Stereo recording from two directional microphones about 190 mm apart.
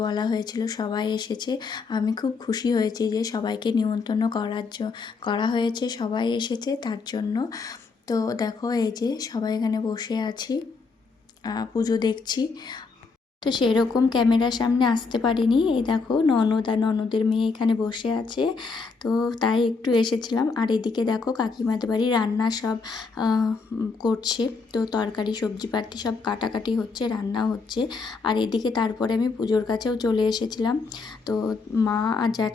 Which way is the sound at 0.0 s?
20° left (ahead or behind).